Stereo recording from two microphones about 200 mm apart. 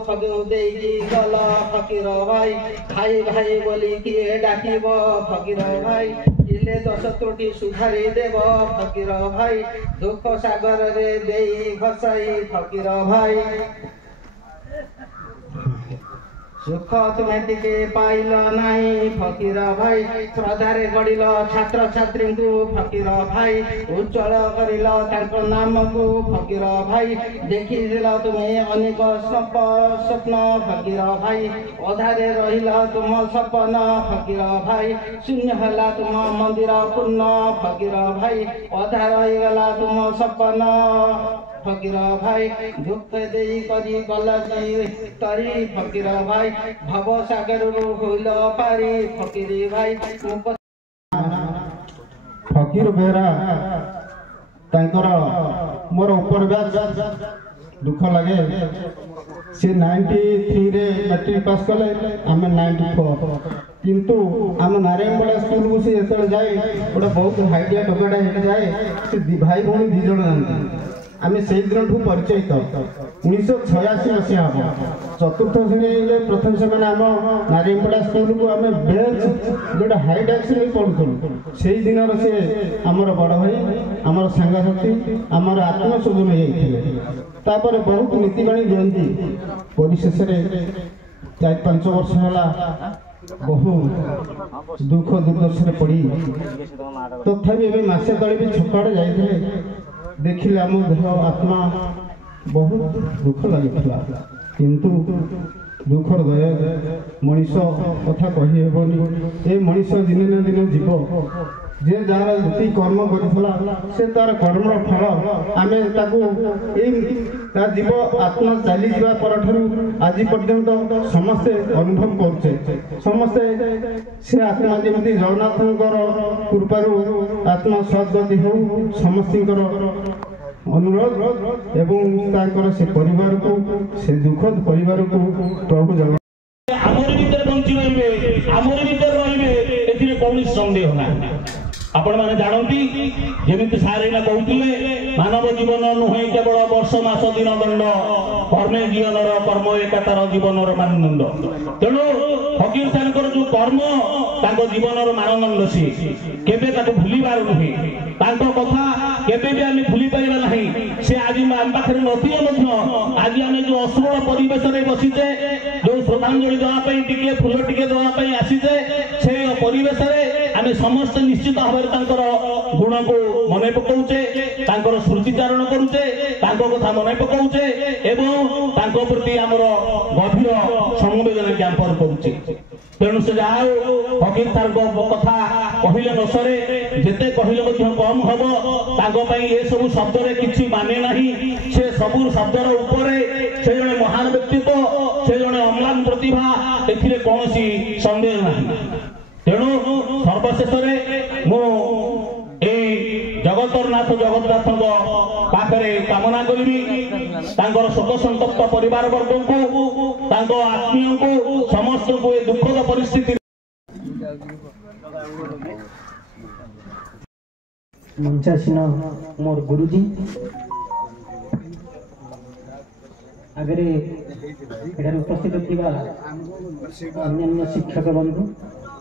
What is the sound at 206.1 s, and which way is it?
A man's voice, 35° right (ahead or behind).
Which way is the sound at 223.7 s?
45° right (ahead or behind).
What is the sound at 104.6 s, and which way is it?
A man's voice, 40° right (ahead or behind).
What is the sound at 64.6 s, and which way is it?
A man's voice, 35° right (ahead or behind).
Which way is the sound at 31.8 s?
35° right (ahead or behind).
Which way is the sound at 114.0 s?
35° right (ahead or behind).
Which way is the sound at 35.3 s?
35° right (ahead or behind).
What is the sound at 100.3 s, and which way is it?
A man's voice, 40° right (ahead or behind).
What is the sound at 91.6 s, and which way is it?
A man's voice, 30° right (ahead or behind).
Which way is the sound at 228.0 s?
50° right (ahead or behind).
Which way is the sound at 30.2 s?
40° right (ahead or behind).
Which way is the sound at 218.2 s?
40° right (ahead or behind).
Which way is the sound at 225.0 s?
50° right (ahead or behind).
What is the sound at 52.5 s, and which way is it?
A man's voice, 35° right (ahead or behind).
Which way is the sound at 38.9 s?
35° right (ahead or behind).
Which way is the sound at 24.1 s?
40° right (ahead or behind).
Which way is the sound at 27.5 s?
35° right (ahead or behind).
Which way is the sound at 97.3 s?
40° right (ahead or behind).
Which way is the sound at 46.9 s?
30° right (ahead or behind).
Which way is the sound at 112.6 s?
40° right (ahead or behind).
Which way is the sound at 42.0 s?
35° right (ahead or behind).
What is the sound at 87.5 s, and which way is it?
A man's voice, 35° right (ahead or behind).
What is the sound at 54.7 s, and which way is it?
A man's voice, 35° right (ahead or behind).